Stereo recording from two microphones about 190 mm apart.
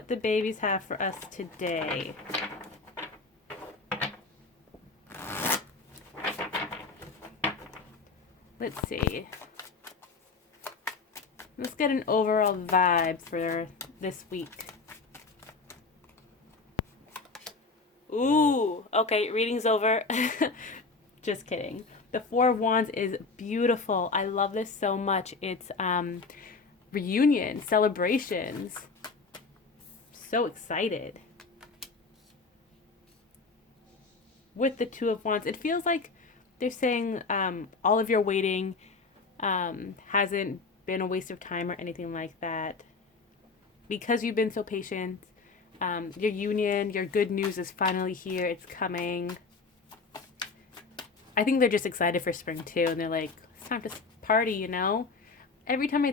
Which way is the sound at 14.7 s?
15° left (ahead or behind).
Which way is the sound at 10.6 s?
10° left (ahead or behind).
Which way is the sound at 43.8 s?
40° left (ahead or behind).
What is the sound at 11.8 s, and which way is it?
Speech, 45° left (ahead or behind).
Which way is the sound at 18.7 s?
35° left (ahead or behind).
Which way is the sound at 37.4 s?
45° left (ahead or behind).